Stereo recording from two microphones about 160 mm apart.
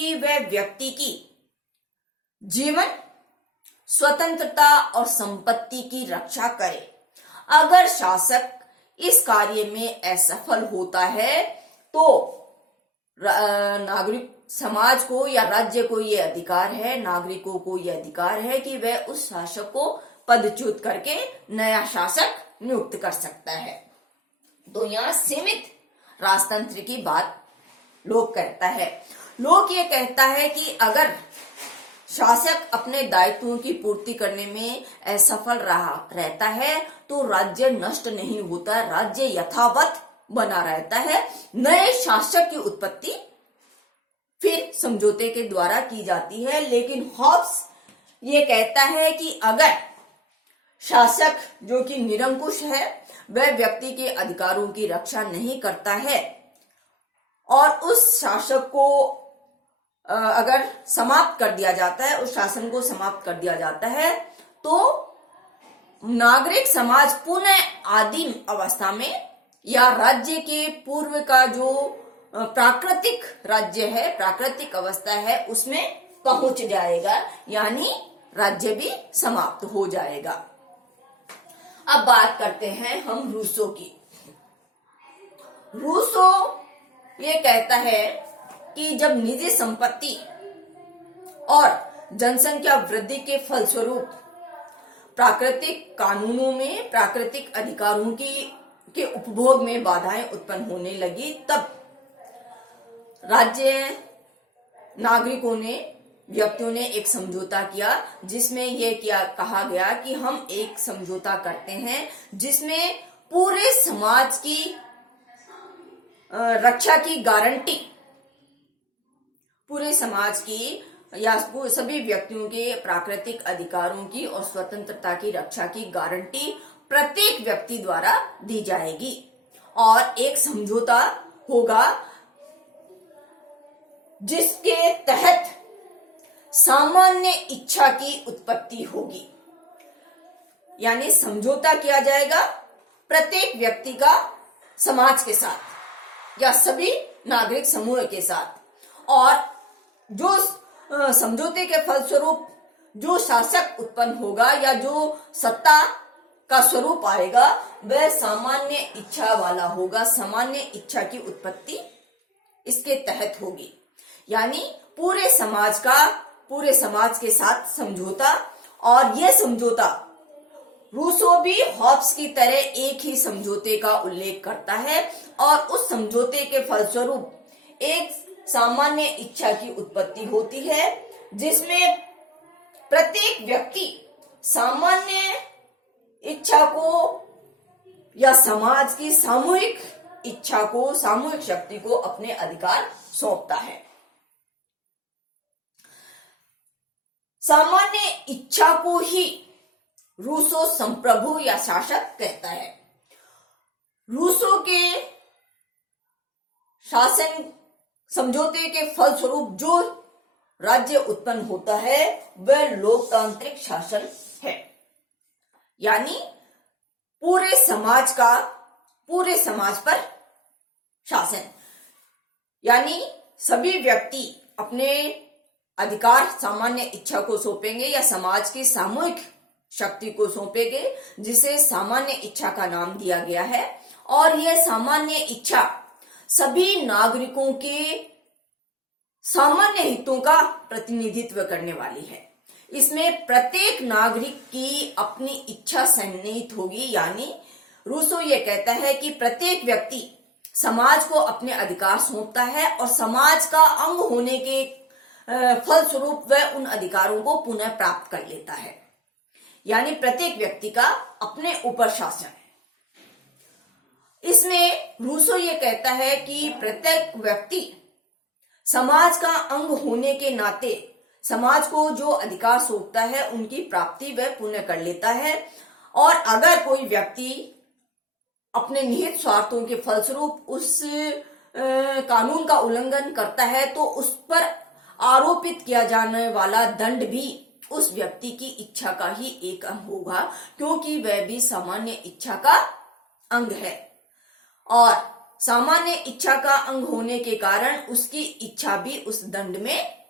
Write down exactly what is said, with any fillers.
वे व्यक्ति की जीवन, स्वतंत्रता और संपत्ति की रक्षा करे। अगर शासक इस कार्य में असफल होता है तो नागरिक समाज को या राज्य को यह अधिकार है, नागरिकों को यह अधिकार है कि वह उस शासक को पदच्युत करके नया शासक नियुक्त कर सकता है। तो यहाँ सीमित राजतंत्र की बात लोक कहता है। लोक ये कहता है कि अगर शासक अपने दायित्वों की पूर्ति करने में असफल रहा रहता है तो राज्य नष्ट नहीं होता, राज्य यथावत बना रहता है। नए शासक की उत्पत्ति फिर समझौते के द्वारा की जाती है। लेकिन हॉब्स ये कहता है कि अगर शासक जो कि निरंकुश है वह व्यक्ति के अधिकारों की रक्षा नहीं करता है और उस शासक को अगर समाप्त कर दिया जाता है, उस शासन को समाप्त कर दिया जाता है तो नागरिक समाज पुनः आदिम अवस्था में या राज्य के पूर्व का जो प्राकृतिक राज्य है, प्राकृतिक अवस्था है, उसमें पहुंच जाएगा, यानी राज्य भी समाप्त हो जाएगा। अब बात करते हैं हम रूसो की। रूसो ये कहता है कि जब निजी संपत्ति और जनसंख्या वृद्धि के फलस्वरूप प्राकृतिक कानूनों में, प्राकृतिक अधिकारों की के उपभोग में बाधाएं उत्पन्न होने लगी, तब राज्य नागरिकों ने, व्यक्तियों ने एक समझौता किया जिसमें यह किया कहा गया कि हम एक समझौता करते हैं जिसमें पूरे समाज की रक्षा की गारंटी, पूरे समाज की या सभी व्यक्तियों के प्राकृतिक अधिकारों की और स्वतंत्रता की रक्षा की गारंटी प्रत्येक व्यक्ति द्वारा दी जाएगी और एक समझौता होगा जिसके तहत सामान्य इच्छा की उत्पत्ति होगी। यानी समझौता किया जाएगा प्रत्येक व्यक्ति का समाज के साथ या सभी नागरिक समूह के साथ, और जो समझौते के फलस्वरूप जो शासक उत्पन्न होगा या जो सत्ता का स्वरूप आएगा वह सामान्य इच्छा वाला होगा, सामान्य इच्छा की उत्पत्ति इसके तहत होगी, यानी पूरे समाज का पूरे समाज के साथ समझौता। और यह समझौता रूसो भी हॉब्स की तरह एक ही समझौते का उल्लेख करता है और उस समझौते के फलस्वरूप एक सामान्य इच्छा की उत्पत्ति होती है जिसमें प्रत्येक व्यक्ति सामान्य इच्छा को या समाज की सामूहिक इच्छा को, सामूहिक शक्ति को अपने अधिकार सौंपता है। सामान्य इच्छा को ही रूसो संप्रभु या शासक कहता है। रूसो के शासन समझौते के फलस्वरूप जो राज्य उत्पन्न होता है वह लोकतांत्रिक शासन है, यानी पूरे समाज का पूरे समाज पर शासन, यानी सभी व्यक्ति अपने अधिकार सामान्य इच्छा को सौंपेंगे या समाज की सामूहिक शक्ति को सौंपेंगे, जिसे सामान्य इच्छा का नाम दिया गया है। और यह सामान्य इच्छा सभी नागरिकों के सामान्य हितों का प्रतिनिधित्व करने वाली है। इसमें प्रत्येक नागरिक की अपनी इच्छा सन्निहित होगी, यानी रूसो ये कहता है कि प्रत्येक व्यक्ति समाज को अपने अधिकार सौंपता है और समाज का अंग होने के फलस्वरूप वह उन अधिकारों को पुनः प्राप्त कर लेता है, यानी प्रत्येक व्यक्ति का अपने ऊपर शासन है। इसमें रूसो ये कहता है कि प्रत्येक व्यक्ति समाज का अंग होने के नाते समाज को जो अधिकार सौंपता है उनकी प्राप्ति वह पुनः कर लेता है। और अगर कोई व्यक्ति अपने निहित स्वार्थों के फलस्वरूप उस कानून का उल्लंघन करता है तो उस पर आरोपित किया जाने वाला दंड भी उस व्यक्ति की इच्छा का ही एक अंग होगा, क्योंकि वह भी सामान्य इच्छा का अंग है। और सामान्य इच्छा का अंग होने के कारण उसकी इच्छा भी उस दंड में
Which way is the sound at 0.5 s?
30° left (ahead or behind).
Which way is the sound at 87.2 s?
30° left (ahead or behind).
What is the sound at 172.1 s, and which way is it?
Speech, 25° left (ahead or behind).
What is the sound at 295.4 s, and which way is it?
Speech, 30° left (ahead or behind).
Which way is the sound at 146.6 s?
25° left (ahead or behind).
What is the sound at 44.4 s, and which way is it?
A woman's voice, 30° left (ahead or behind).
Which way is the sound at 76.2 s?
Centre (ahead or behind).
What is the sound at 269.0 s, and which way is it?
A woman's voice, 25° left (ahead or behind).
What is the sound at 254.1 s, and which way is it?
Speech, 25° left (ahead or behind).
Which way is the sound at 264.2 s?
30° left (ahead or behind).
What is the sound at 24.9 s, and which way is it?
A woman's voice, centre (ahead or behind).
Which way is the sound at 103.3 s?
25° left (ahead or behind).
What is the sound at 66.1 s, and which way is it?
A woman's voice, 20° left (ahead or behind).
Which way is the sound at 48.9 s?
15° left (ahead or behind).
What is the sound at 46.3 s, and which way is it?
Speech, 15° left (ahead or behind).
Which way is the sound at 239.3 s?
25° left (ahead or behind).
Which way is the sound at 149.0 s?
30° left (ahead or behind).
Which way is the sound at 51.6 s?
20° left (ahead or behind).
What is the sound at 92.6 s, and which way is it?
A woman's voice, 25° left (ahead or behind).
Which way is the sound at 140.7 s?
30° left (ahead or behind).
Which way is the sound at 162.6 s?
25° left (ahead or behind).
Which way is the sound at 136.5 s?
25° left (ahead or behind).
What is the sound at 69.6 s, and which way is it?
A woman's voice, 25° left (ahead or behind).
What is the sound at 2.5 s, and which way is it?
A woman's voice, 25° left (ahead or behind).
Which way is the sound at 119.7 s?
25° left (ahead or behind).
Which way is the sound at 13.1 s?
25° left (ahead or behind).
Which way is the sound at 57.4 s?
25° left (ahead or behind).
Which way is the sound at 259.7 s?
30° left (ahead or behind).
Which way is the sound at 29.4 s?
25° left (ahead or behind).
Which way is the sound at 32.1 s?
20° left (ahead or behind).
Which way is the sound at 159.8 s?
25° left (ahead or behind).